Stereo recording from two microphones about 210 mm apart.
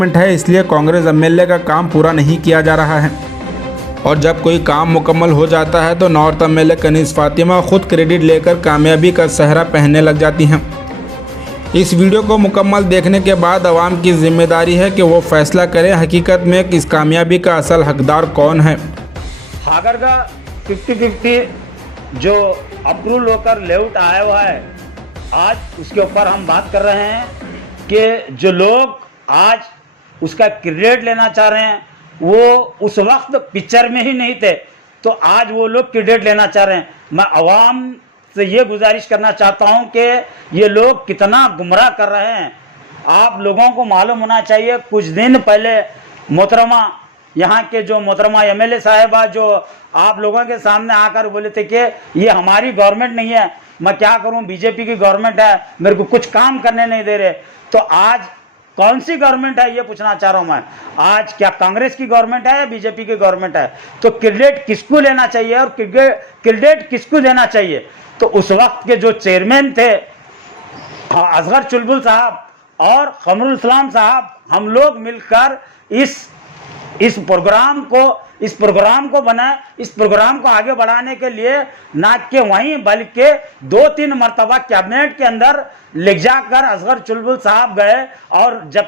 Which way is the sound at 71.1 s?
50° right (ahead or behind).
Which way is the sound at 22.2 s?
45° right (ahead or behind).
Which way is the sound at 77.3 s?
55° right (ahead or behind).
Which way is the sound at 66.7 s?
50° right (ahead or behind).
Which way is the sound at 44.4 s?
50° right (ahead or behind).